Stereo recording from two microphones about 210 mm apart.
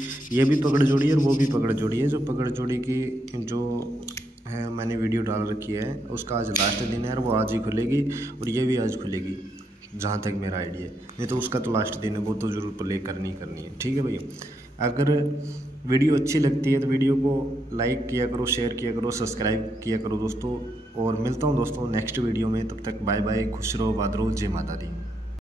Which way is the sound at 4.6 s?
15° right (ahead or behind).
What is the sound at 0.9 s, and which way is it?
A man's voice, 40° left (ahead or behind).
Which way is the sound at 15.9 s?
15° right (ahead or behind).